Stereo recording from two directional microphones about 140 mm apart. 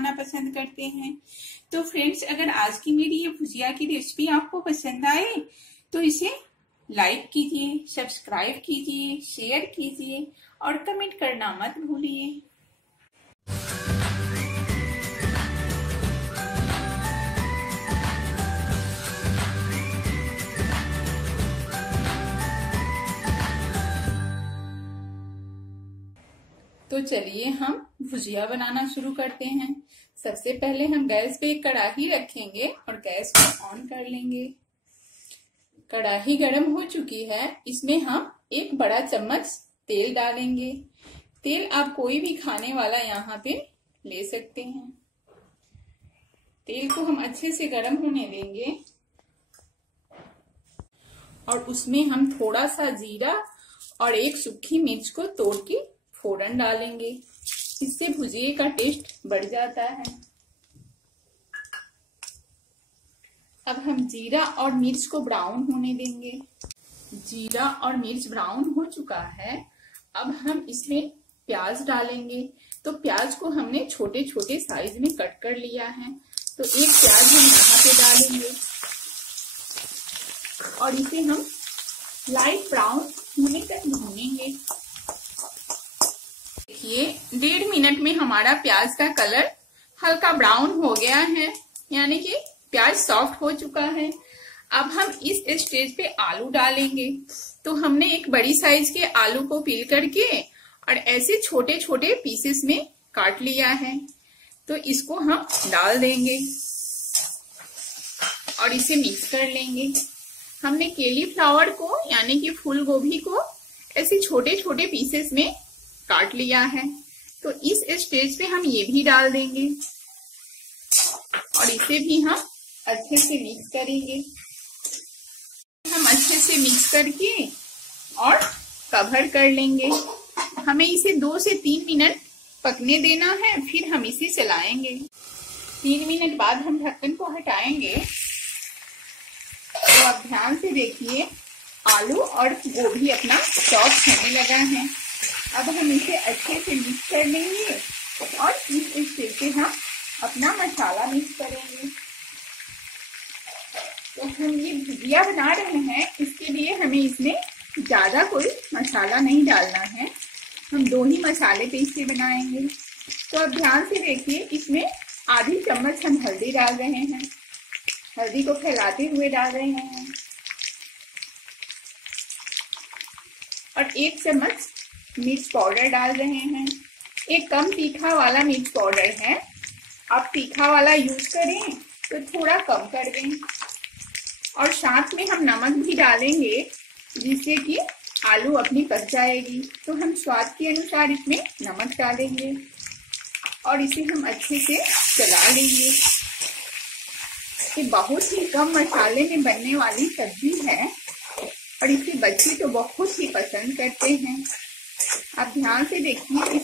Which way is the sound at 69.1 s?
30° right (ahead or behind).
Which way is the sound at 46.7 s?
45° right (ahead or behind).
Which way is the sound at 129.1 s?
25° right (ahead or behind).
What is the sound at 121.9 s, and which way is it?
A woman's voice, 35° right (ahead or behind).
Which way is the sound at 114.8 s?
35° right (ahead or behind).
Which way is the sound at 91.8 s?
30° right (ahead or behind).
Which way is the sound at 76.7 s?
20° right (ahead or behind).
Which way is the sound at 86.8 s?
30° right (ahead or behind).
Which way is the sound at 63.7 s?
50° right (ahead or behind).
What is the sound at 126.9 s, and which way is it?
A woman's voice, 30° right (ahead or behind).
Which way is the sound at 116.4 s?
30° right (ahead or behind).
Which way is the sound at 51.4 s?
40° right (ahead or behind).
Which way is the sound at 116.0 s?
30° right (ahead or behind).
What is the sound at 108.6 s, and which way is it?
A woman's voice, 25° right (ahead or behind).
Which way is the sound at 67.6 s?
30° right (ahead or behind).